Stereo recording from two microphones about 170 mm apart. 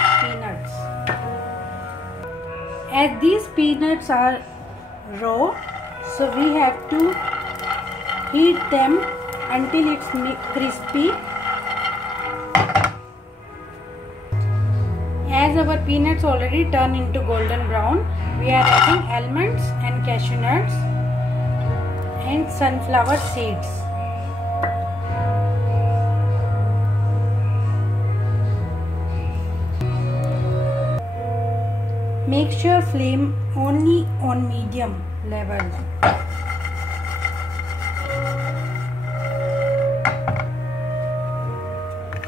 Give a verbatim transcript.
peanuts. As these peanuts are raw, so we have to heat them until it's crispy. As our peanuts already turn into golden brown, we are adding almonds and cashew nuts and sunflower seeds. Make sure flame only on medium level.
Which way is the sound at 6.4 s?
15° left (ahead or behind).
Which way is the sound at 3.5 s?
5° left (ahead or behind).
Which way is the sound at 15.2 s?
5° right (ahead or behind).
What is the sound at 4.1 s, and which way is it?
Speech, 15° left (ahead or behind).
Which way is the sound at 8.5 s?
10° left (ahead or behind).